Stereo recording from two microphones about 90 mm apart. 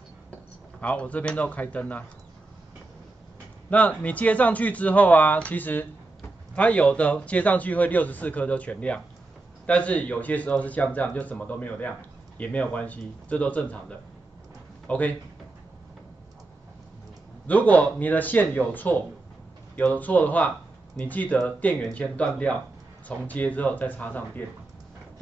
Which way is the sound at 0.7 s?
15° left (ahead or behind).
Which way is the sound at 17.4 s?
15° left (ahead or behind).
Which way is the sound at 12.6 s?
15° left (ahead or behind).